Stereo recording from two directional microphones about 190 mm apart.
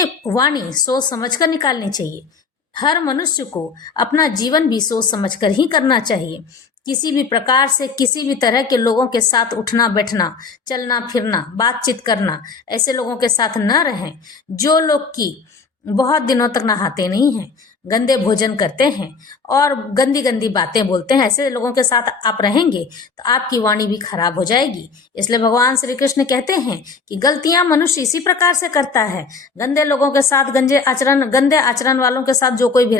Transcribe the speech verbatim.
वाणी सोच समझकर निकालनी चाहिए। हर मनुष्य को अपना जीवन भी सोच समझकर ही करना चाहिए। किसी भी प्रकार से किसी भी तरह के लोगों के साथ उठना बैठना, चलना फिरना, बातचीत करना, ऐसे लोगों के साथ न रहें जो लोग की बहुत दिनों तक नहाते नहीं हैं, गंदे भोजन करते हैं और गंदी गंदी बातें बोलते हैं। ऐसे लोगों के साथ आप रहेंगे तो आपकी वाणी भी खराब हो जाएगी। इसलिए भगवान श्री कृष्ण कहते हैं कि गलतियां मनुष्य इसी प्रकार से करता है। गंदे लोगों के साथ, गंदे आचरण गंदे आचरण वालों के साथ जो कोई भी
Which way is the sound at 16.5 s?
20° left (ahead or behind).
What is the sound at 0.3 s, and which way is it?
A woman's voice, 20° left (ahead or behind).